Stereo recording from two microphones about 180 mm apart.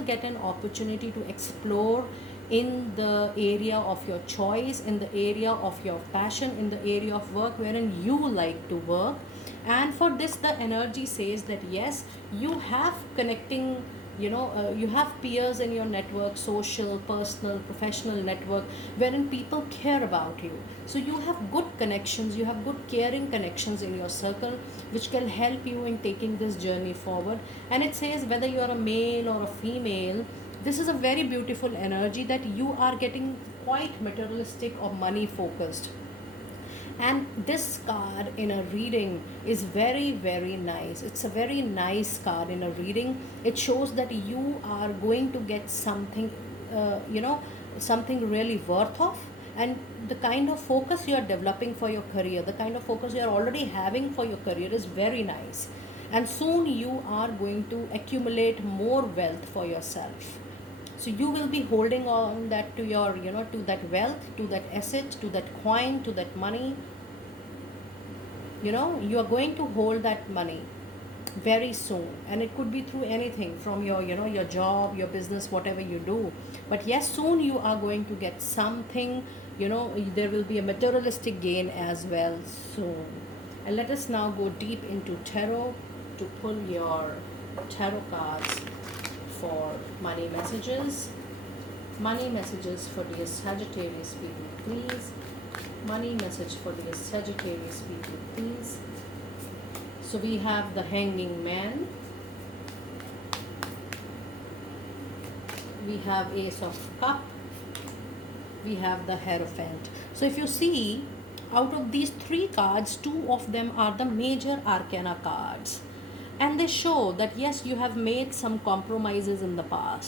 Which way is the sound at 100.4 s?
35° left (ahead or behind).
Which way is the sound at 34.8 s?
45° left (ahead or behind).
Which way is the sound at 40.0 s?
40° left (ahead or behind).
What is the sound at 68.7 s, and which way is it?
A woman's voice, 40° left (ahead or behind).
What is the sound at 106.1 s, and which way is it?
A woman's voice, 30° left (ahead or behind).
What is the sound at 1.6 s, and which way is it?
A woman's voice, 35° left (ahead or behind).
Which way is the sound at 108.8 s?
35° left (ahead or behind).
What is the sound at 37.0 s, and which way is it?
A woman's voice, 40° left (ahead or behind).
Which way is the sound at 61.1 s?
40° left (ahead or behind).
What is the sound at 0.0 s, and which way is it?
A woman's voice, 35° left (ahead or behind).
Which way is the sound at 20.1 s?
40° left (ahead or behind).